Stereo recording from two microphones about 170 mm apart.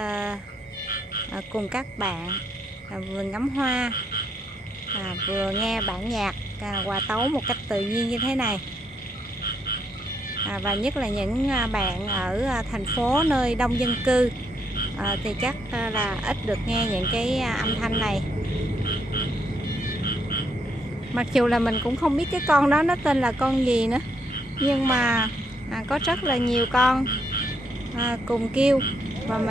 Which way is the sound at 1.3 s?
5° right (ahead or behind).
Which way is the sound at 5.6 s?
Centre (ahead or behind).